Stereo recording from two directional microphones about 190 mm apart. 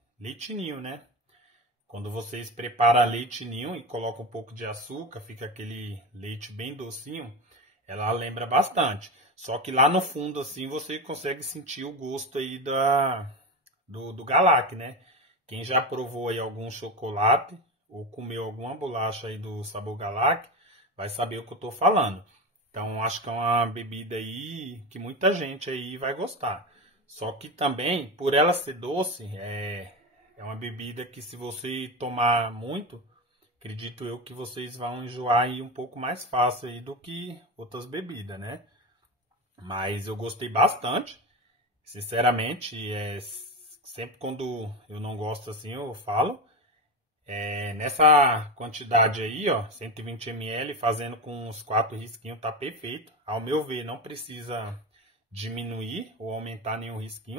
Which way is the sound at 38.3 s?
20° right (ahead or behind).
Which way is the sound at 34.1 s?
30° right (ahead or behind).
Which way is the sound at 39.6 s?
25° right (ahead or behind).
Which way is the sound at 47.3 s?
40° right (ahead or behind).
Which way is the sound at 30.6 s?
35° right (ahead or behind).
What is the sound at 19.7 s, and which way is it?
Speech, 35° right (ahead or behind).